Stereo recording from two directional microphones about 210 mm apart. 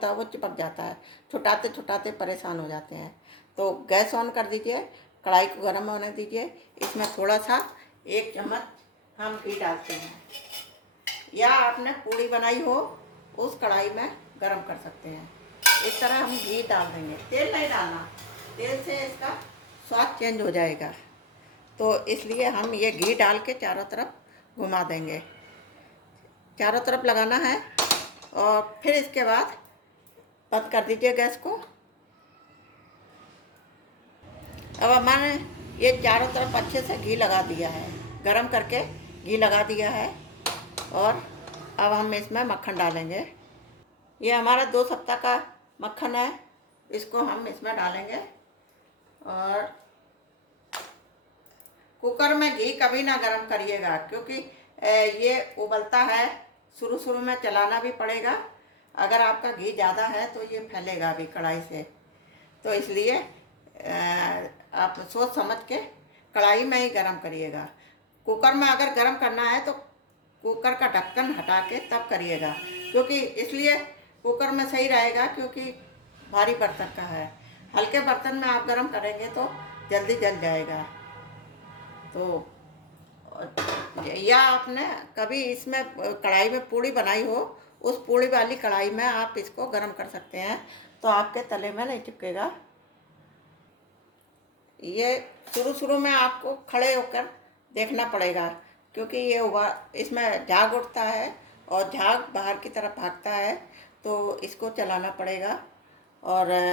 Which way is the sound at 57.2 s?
55° left (ahead or behind).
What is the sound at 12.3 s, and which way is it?
A woman's voice, 55° left (ahead or behind).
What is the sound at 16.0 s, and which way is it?
A woman's voice, 55° left (ahead or behind).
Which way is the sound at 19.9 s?
50° left (ahead or behind).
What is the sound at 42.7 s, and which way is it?
Speech, 35° left (ahead or behind).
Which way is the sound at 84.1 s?
55° left (ahead or behind).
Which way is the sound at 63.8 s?
55° left (ahead or behind).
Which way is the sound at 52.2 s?
55° left (ahead or behind).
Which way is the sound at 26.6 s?
40° left (ahead or behind).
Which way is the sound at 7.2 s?
45° left (ahead or behind).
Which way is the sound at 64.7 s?
55° left (ahead or behind).